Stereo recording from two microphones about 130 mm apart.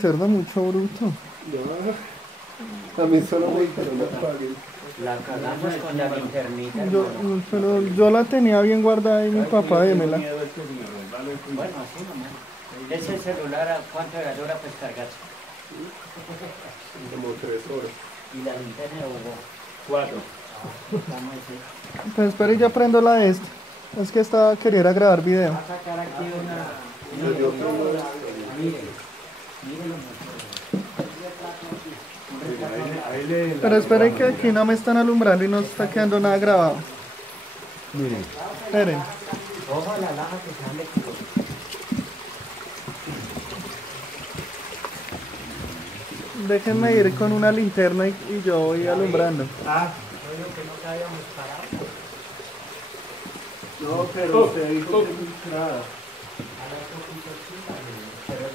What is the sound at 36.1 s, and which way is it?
Speech, 5° right (ahead or behind).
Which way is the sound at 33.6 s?
10° left (ahead or behind).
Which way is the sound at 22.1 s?
25° left (ahead or behind).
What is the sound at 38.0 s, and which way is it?
Speech, 10° left (ahead or behind).